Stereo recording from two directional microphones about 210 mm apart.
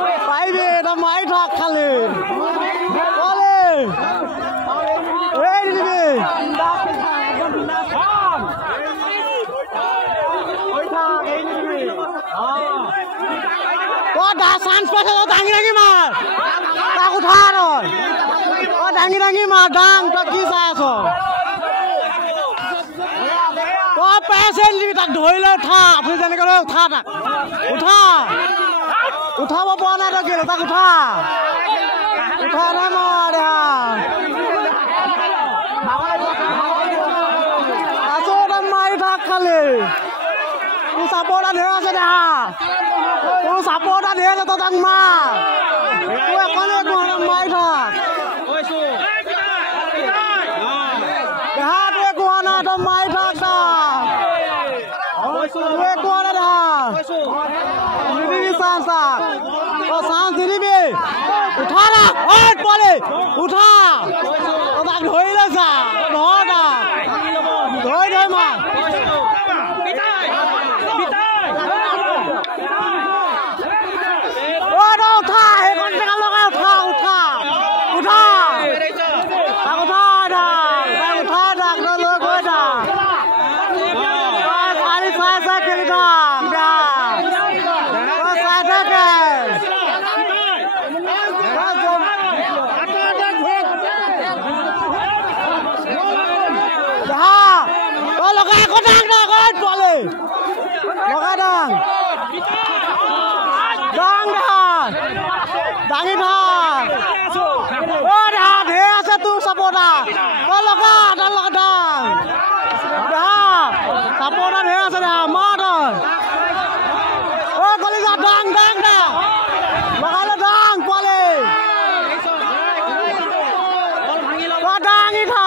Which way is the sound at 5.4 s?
15° left (ahead or behind).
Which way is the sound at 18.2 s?
55° right (ahead or behind).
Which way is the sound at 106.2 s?
Centre (ahead or behind).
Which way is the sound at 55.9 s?
20° left (ahead or behind).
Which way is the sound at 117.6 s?
10° left (ahead or behind).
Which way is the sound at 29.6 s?
20° left (ahead or behind).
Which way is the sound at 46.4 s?
20° left (ahead or behind).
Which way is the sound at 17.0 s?
15° left (ahead or behind).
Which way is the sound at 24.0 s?
25° left (ahead or behind).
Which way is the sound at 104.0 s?
10° left (ahead or behind).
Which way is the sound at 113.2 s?
10° left (ahead or behind).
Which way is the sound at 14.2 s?
20° left (ahead or behind).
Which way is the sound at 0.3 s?
20° left (ahead or behind).